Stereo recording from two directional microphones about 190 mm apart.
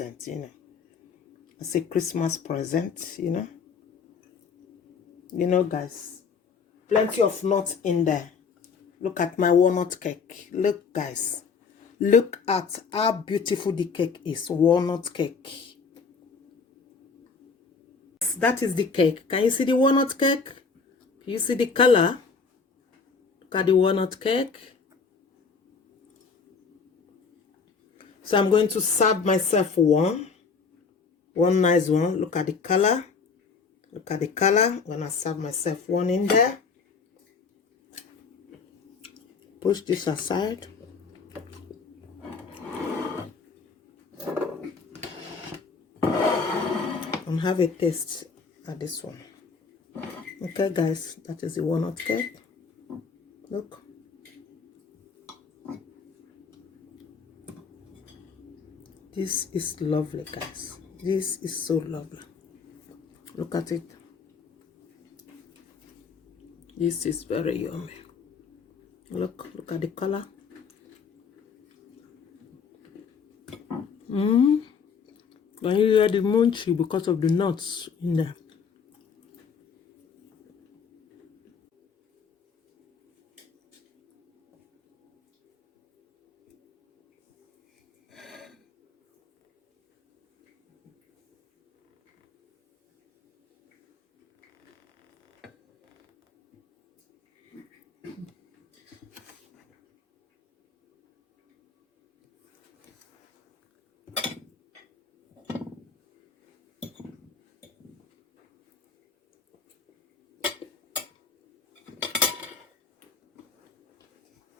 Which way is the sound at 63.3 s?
20° left (ahead or behind).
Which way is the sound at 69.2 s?
30° left (ahead or behind).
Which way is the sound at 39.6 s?
25° left (ahead or behind).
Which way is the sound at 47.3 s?
25° left (ahead or behind).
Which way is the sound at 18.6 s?
25° left (ahead or behind).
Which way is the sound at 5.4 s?
45° left (ahead or behind).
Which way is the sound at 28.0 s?
25° left (ahead or behind).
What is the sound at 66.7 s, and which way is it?
Speech, 35° left (ahead or behind).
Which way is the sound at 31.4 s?
40° left (ahead or behind).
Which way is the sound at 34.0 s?
35° left (ahead or behind).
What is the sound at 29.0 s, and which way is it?
Speech, 40° left (ahead or behind).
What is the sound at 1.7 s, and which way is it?
Speech, 40° left (ahead or behind).